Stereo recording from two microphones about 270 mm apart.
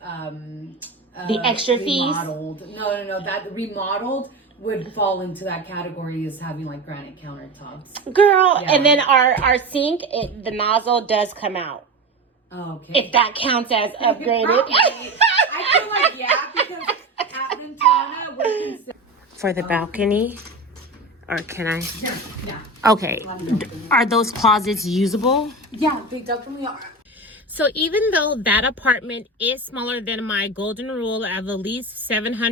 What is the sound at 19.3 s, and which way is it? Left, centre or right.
A woman's voice, centre.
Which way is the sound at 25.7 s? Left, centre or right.
Left.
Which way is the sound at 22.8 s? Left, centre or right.
Centre.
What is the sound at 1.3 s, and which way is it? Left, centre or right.
A woman's voice, centre.